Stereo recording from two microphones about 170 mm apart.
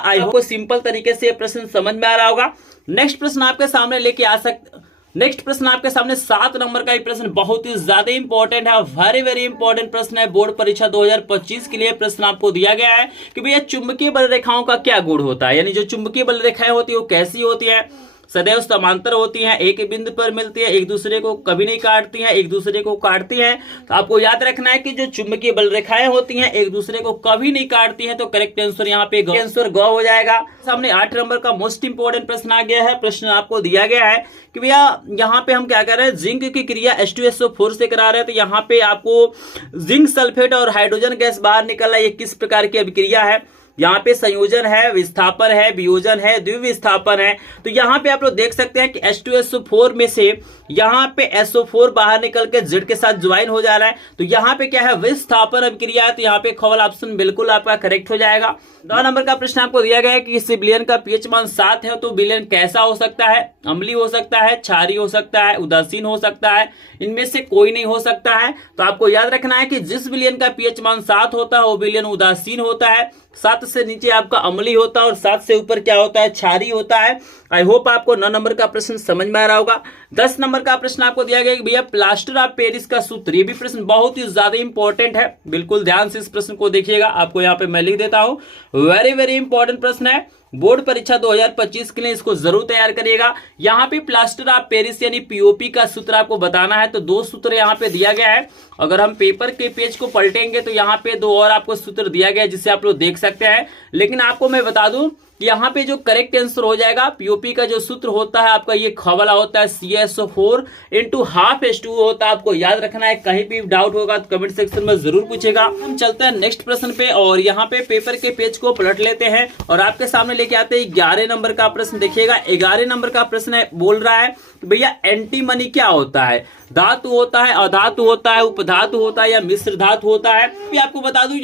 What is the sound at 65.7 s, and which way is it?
Speech, 25° left (ahead or behind).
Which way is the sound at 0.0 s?
20° left (ahead or behind).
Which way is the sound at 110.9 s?
10° left (ahead or behind).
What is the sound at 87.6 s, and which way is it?
Speech, 30° left (ahead or behind).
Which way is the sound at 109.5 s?
25° left (ahead or behind).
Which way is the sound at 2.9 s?
25° left (ahead or behind).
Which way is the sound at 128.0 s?
Centre (ahead or behind).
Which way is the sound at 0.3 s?
10° left (ahead or behind).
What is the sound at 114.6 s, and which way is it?
Speech, 30° left (ahead or behind).